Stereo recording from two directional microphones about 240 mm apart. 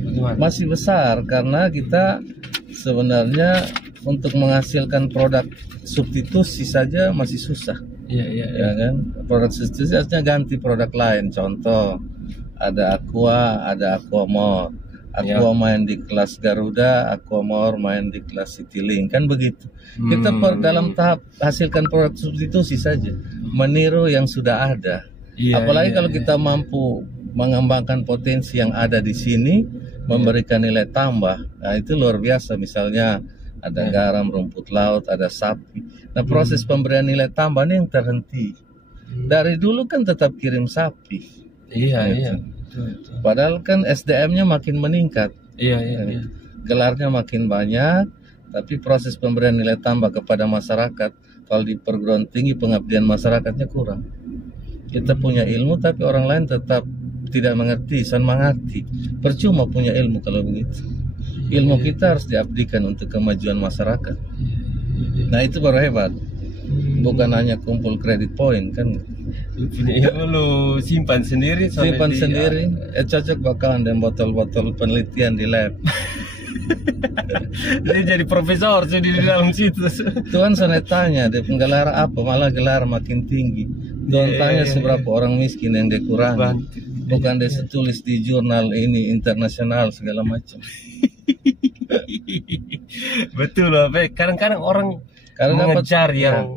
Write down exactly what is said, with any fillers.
Bagaimana? Masih besar karena kita sebenarnya untuk menghasilkan produk substitusi saja masih susah. Iya, iya, ya kan. Produk substitusi artinya ganti produk lain. Contoh, ada Aqua, ada Aquamore. Aqua ya. Main di kelas Garuda, Aquamore main di kelas Citylink, kan begitu. Hmm. Kita per, dalam tahap hasilkan produk substitusi saja, meniru yang sudah ada. Ya, apalagi ya, kalau ya. kita mampu mengembangkan potensi yang ada di sini, memberikan nilai tambah. Nah, itu luar biasa. Misalnya ada ya. garam, rumput laut, ada sapi. Nah, proses hmm. pemberian nilai tambah ini yang terhenti. Hmm. Dari dulu kan tetap kirim sapi. Iya, gitu. iya. Betul, betul. Padahal kan S D M-nya makin meningkat. Iya, iya, iya. Gelarnya makin banyak, tapi proses pemberian nilai tambah kepada masyarakat kalau di perguruan tinggi pengabdian masyarakatnya kurang. Kita punya ilmu tapi orang lain tetap tidak mengerti, sanmangati. Percuma punya ilmu kalau begitu. Ilmu kita harus diabdikan untuk kemajuan masyarakat. Nah, itu baru hebat. Bukan hanya kumpul kredit poin kan. Ya, lu simpan sendiri. Simpan sendiri. Eh, cocok bakalan dan botol-botol penelitian di lab. Dia jadi profesor jadi di dalam situ. Tuhan saya tanya, dia penggelar apa? Malah gelar makin tinggi. Tuhan yeah. tanya seberapa orang miskin yang dia kurangi. Bukan dia tulis di jurnal ini internasional segala macam. Betul loh, kadang-kadang orang karena mengejar yang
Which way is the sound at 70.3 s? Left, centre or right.
Centre.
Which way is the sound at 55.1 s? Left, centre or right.
Centre.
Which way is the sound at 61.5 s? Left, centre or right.
Centre.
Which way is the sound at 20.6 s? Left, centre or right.
Centre.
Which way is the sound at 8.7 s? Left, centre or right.
Centre.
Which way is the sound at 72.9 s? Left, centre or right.
Centre.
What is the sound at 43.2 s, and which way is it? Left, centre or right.
Speech, centre.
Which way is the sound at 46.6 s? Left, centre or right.
Centre.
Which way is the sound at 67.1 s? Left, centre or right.
Centre.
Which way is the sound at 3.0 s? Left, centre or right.
Centre.